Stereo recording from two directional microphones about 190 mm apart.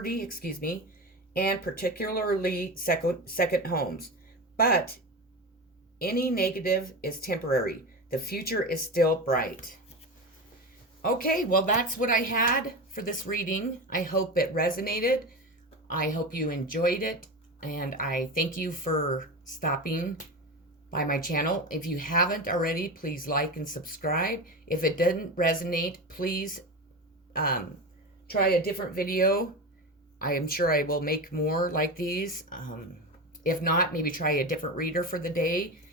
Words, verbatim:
excuse me, and particularly second, second homes. But any negative is temporary. The future is still bright. Okay, well, that's what I had for this reading. I hope it resonated. I hope you enjoyed it. And I thank you for stopping by my channel. If you haven't already, please like and subscribe. If it didn't resonate, please um, try a different video. I am sure I will make more like these. Um, if not, maybe try a different reader for the day.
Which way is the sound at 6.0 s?
50° left (ahead or behind).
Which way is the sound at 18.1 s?
45° left (ahead or behind).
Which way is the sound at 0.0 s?
50° left (ahead or behind).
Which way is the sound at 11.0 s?
50° left (ahead or behind).